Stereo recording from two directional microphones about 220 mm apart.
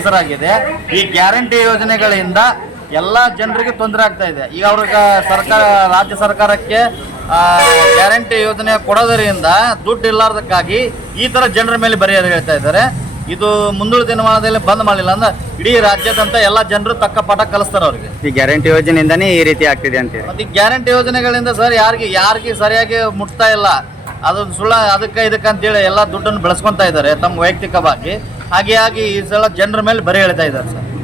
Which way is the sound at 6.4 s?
5° right (ahead or behind).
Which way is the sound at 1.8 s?
20° right (ahead or behind).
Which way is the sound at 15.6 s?
Centre (ahead or behind).